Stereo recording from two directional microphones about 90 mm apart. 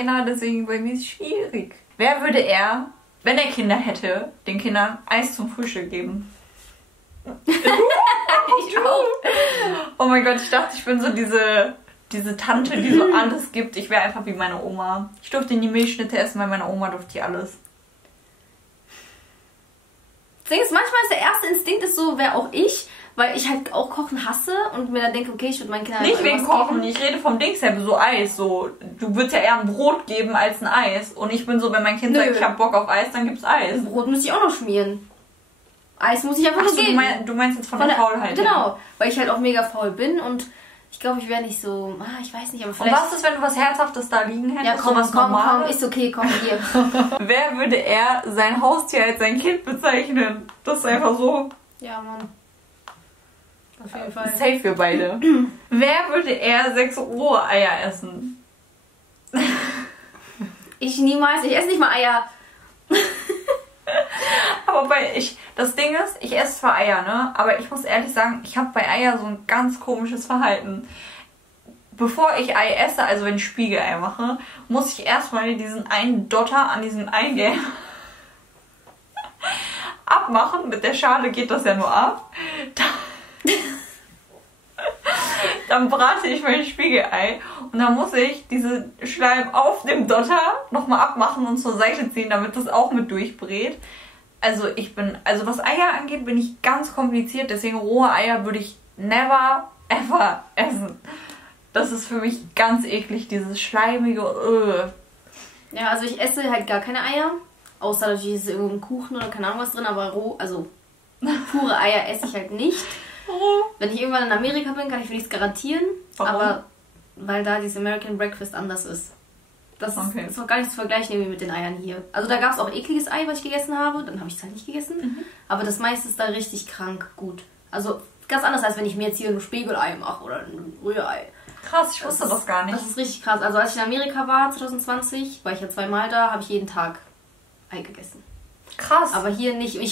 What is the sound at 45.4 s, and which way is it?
A woman's voice, 15° left (ahead or behind).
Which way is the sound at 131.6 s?
10° right (ahead or behind).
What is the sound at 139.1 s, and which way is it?
Speech, 10° left (ahead or behind).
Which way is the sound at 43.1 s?
10° right (ahead or behind).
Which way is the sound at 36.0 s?
10° left (ahead or behind).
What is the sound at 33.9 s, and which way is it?
A woman's voice, 15° left (ahead or behind).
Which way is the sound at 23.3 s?
15° left (ahead or behind).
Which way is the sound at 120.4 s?
10° left (ahead or behind).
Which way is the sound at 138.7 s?
15° right (ahead or behind).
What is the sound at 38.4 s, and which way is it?
A woman's voice, 15° left (ahead or behind).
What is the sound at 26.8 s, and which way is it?
Speech, 5° right (ahead or behind).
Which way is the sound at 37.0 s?
10° right (ahead or behind).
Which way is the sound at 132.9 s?
10° left (ahead or behind).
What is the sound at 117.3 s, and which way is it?
Speech, 15° left (ahead or behind).